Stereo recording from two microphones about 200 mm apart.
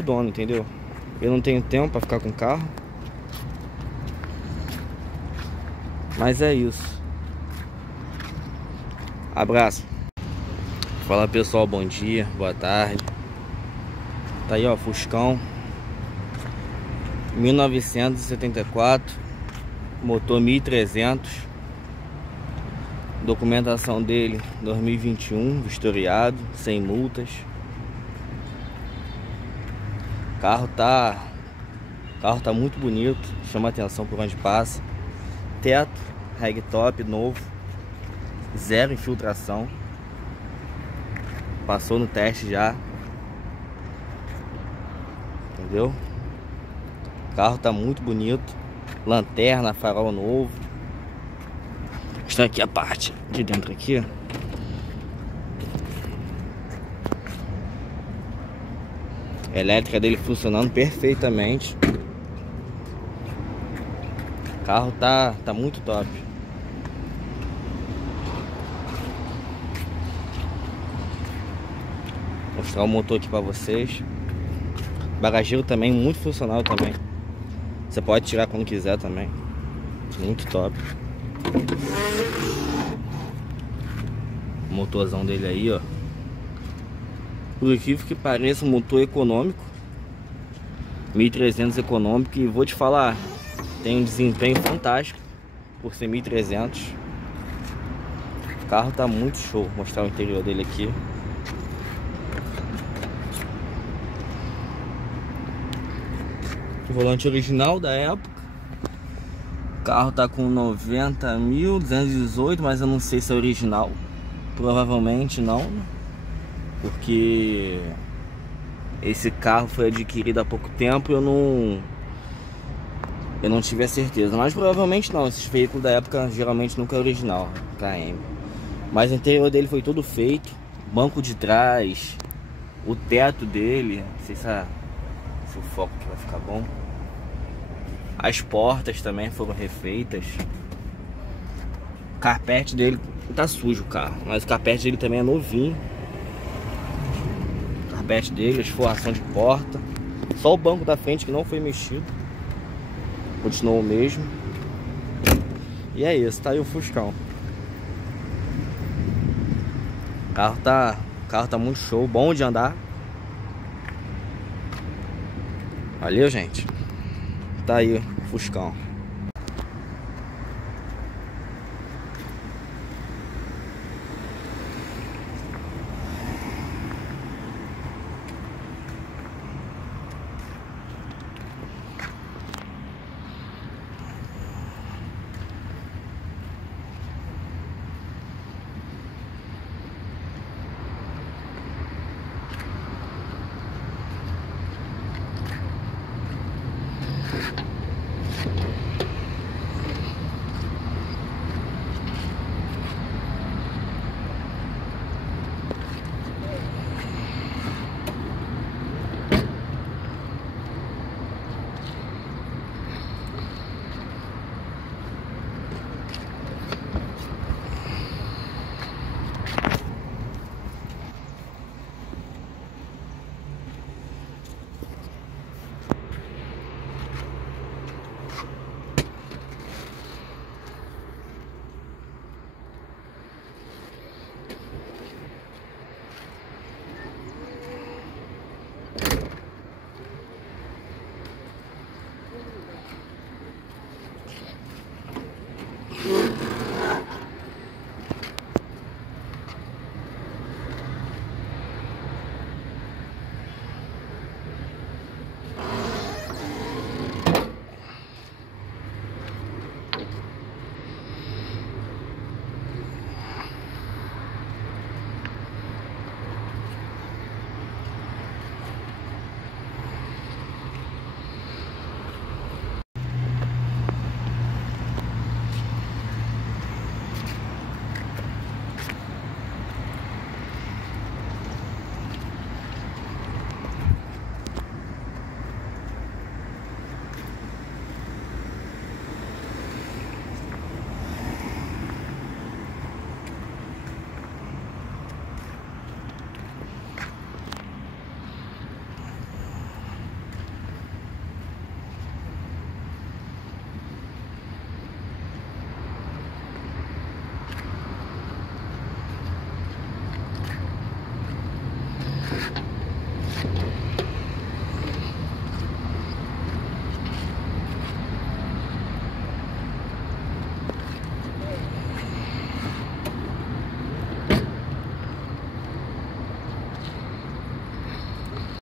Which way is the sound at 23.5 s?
10° left (ahead or behind).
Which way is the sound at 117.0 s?
25° right (ahead or behind).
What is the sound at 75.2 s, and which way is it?
Speech, centre (ahead or behind).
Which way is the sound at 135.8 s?
Centre (ahead or behind).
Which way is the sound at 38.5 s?
Centre (ahead or behind).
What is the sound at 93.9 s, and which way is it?
Speech, 5° left (ahead or behind).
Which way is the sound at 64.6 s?
10° left (ahead or behind).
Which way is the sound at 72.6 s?
Centre (ahead or behind).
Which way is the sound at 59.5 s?
5° left (ahead or behind).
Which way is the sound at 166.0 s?
5° left (ahead or behind).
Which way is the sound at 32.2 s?
5° left (ahead or behind).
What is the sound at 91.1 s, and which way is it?
Speech, 5° left (ahead or behind).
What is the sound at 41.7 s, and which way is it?
Speech, 5° left (ahead or behind).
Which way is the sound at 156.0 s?
Centre (ahead or behind).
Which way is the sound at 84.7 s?
5° left (ahead or behind).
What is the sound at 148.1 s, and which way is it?
Speech, 5° right (ahead or behind).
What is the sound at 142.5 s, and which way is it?
Speech, 25° right (ahead or behind).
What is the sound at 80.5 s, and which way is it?
Speech, centre (ahead or behind).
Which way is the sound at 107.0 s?
40° right (ahead or behind).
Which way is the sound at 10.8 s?
Centre (ahead or behind).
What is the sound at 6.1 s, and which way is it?
Speech, 10° right (ahead or behind).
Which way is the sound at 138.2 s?
Centre (ahead or behind).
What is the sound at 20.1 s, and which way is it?
Speech, 5° right (ahead or behind).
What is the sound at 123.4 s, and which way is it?
Speech, 15° left (ahead or behind).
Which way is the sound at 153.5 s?
5° left (ahead or behind).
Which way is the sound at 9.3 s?
5° right (ahead or behind).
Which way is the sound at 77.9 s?
Centre (ahead or behind).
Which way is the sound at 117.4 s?
20° right (ahead or behind).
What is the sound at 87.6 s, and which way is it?
Speech, 5° left (ahead or behind).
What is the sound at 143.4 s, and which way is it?
Speech, centre (ahead or behind).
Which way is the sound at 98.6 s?
10° left (ahead or behind).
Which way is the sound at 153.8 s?
10° right (ahead or behind).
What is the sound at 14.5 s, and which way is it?
Speech, 5° right (ahead or behind).